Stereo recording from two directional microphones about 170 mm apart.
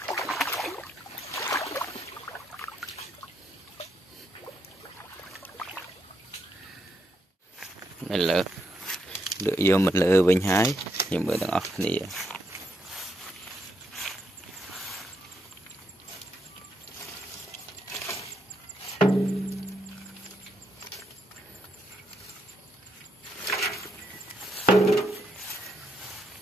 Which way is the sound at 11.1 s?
5° left (ahead or behind).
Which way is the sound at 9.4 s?
15° left (ahead or behind).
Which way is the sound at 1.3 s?
20° left (ahead or behind).